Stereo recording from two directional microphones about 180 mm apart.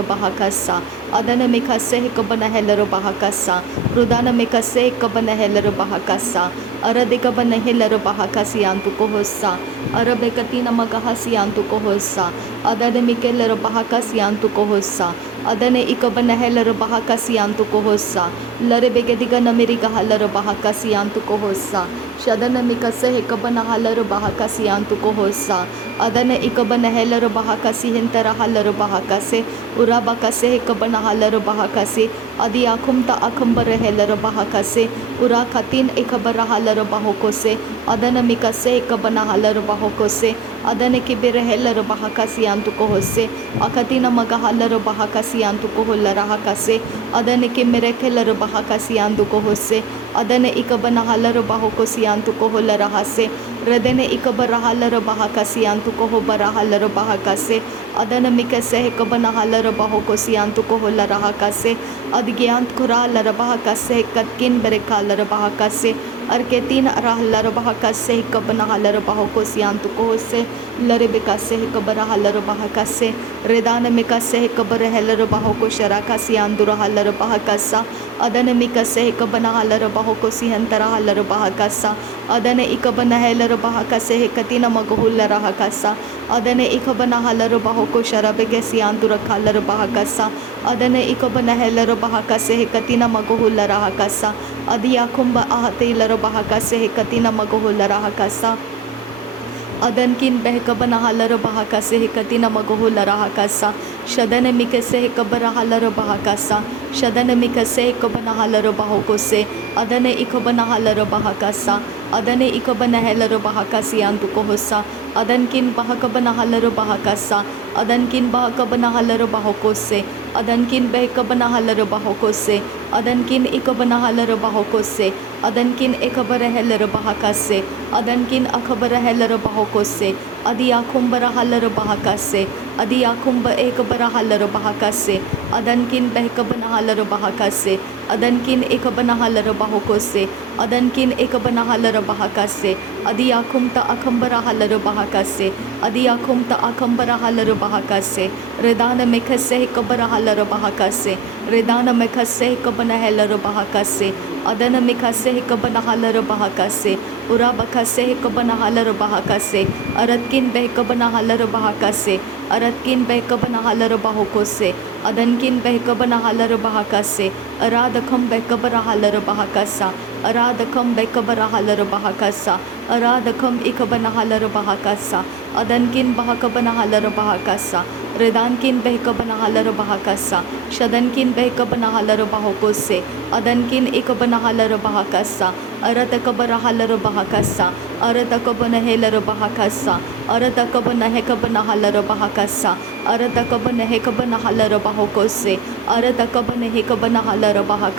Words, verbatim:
bahakasa adana mekase hekabana helero bahakasa rudana mekase hekabana helero bahakasa aradekabana helero bahakasi antuko hossa arabekatina magahasi antuko hossa adana mikelero bahakasi antuko hossa adane ikabana helero bahakasi antuko hossa larebegedigana meriga halero bahakasi antuko hossa shadana mikase hekabana halero bahakasi antuko hossa adane ikabana helero bahakasi hentara halero bahakase urabakase hekabana halero bahakase adi akhumta akhambare helero bahakase ura khatin ikabara halero bahokose adana mikase hekabana halero bahokose adane kibere helero bahakasi antuko hosse akatina maga halero bahakasi antuko hollara hakase adane kimere helero bahakasi antuko hosse adane ikabana halero bahokosi antuko hollara hase radene ikabara halero bahakasi antuko hobara halero bahakase adana mikase hekabana halero bahokosi antuko hollara hakase adgyant khura halero bahakase katkin bereka halero bahakase arketin ara halero bahakase hekabana halero bahokosi antuko hosse lare bekase hekabara halero bahakase redana mikase hekabara halero bahoko sharakasi andura halero bahakasa adana mikase hekabana halero bahokosi hantara halero bahakasa adane ikabana halero bahakase hekatina maghulla rahakasa adane ikabana halero bahoko sharabegesi andura halero bahakasa adane ikabana halero bahakase hekatina maghulla rahakasa adiya khumba ahate lero bahakase hekatina maghulla rahakasa adankin behkabana halero bahakase hekatina maghulla rahakasa shadane mikase hekabara halero bahakasa shadane mikase hekabana halero bahokose adane ikabana halero bahakasa adane ikabana halero bahakasi antuko hossa adankin bahakabana halero bahakasa adankin bahakabana halero bahokose adankin behkabana halero bahokose adankin ikabana halero bahokose adankin ekabara halero bahakase adankin akabara halero bahokose adi akhumbara halero bahakase adi akhumba ekabara halero bahakase adankin behkabana halero bahakase adankin ekabana halero bahokose adankin ekabana halero bahakase adi akhumta akhambara halero bahakase adi akhumta akhambara halero bahakase redana mekase ekabara halero bahakase redana mekase ekabana halero bahakase adana mekase ekabana halero bahakase urabakase ekabana halero bahakase aratkin behkabana halero bahakase aratkin behkabana halero bahokose adankin behkabana halero bahakase aradakam behkabara halero bahakasa aradakam behkabara halero bahakasa aradakam ikabana halero bahakasa adankin bahakabana halero bahakasa redankin behkabana halero bahakasa shadankin behkabana halero bahokose adankin ikabana halero bahakasa aratakabara halero bahakasa aratakabana helero bahakasa aratakabana hekabana halero bahakasa aratakabana hekabana halero bahokose aratakabana hekabana halero bahakasa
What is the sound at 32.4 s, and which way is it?
Speech, 35° right (ahead or behind).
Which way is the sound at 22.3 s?
25° right (ahead or behind).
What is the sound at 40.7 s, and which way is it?
Speech, 35° right (ahead or behind).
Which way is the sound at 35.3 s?
30° right (ahead or behind).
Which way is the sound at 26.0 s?
30° right (ahead or behind).